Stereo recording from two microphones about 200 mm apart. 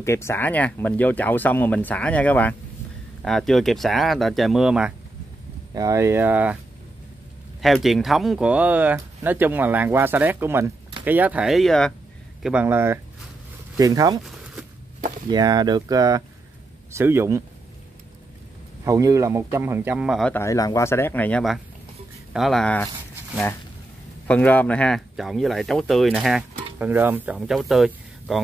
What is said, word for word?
Kịp xả nha, mình vô chậu xong rồi mình xả nha các bạn. À, chưa kịp xả tại trời mưa mà. Rồi à, theo truyền thống của nói chung là làng hoa Sa Đéc của mình, cái giá thể à, cái bằng là truyền thống và được à, sử dụng hầu như là một trăm phần trăm ở tại làng hoa Sa Đéc này nha bạn. Đó là nè, phân rơm này ha, chọn với lại trấu tươi nè ha, phân rơm chọn trấu tươi.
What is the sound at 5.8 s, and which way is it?
Speech, 15° right (ahead or behind).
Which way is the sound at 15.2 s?
20° right (ahead or behind).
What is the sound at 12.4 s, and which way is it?
Speech, 10° right (ahead or behind).